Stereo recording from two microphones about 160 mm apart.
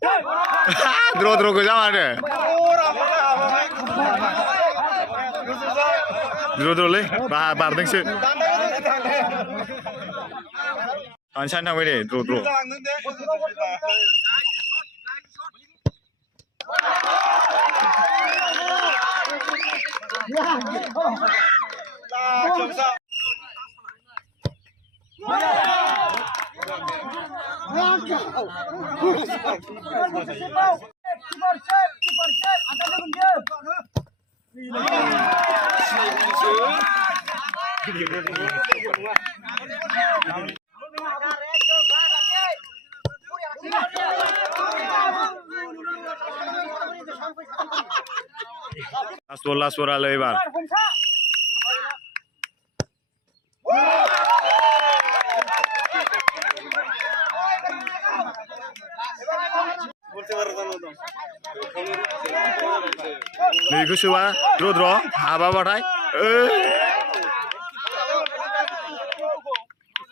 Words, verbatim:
Terus terus ke zaman deh. Terus terus le, bah bah teng sih. Ancan thang deh, terus terus. Asola sora lebar. Nih kesuwa, draw draw, apa apa tay?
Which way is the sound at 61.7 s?
50° right (ahead or behind).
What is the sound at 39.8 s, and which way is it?
Speech, 45° right (ahead or behind).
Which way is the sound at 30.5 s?
25° left (ahead or behind).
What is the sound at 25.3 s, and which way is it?
Crowd, 25° left (ahead or behind).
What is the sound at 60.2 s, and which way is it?
Speech, 20° right (ahead or behind).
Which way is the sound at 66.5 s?
55° right (ahead or behind).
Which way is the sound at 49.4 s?
Centre (ahead or behind).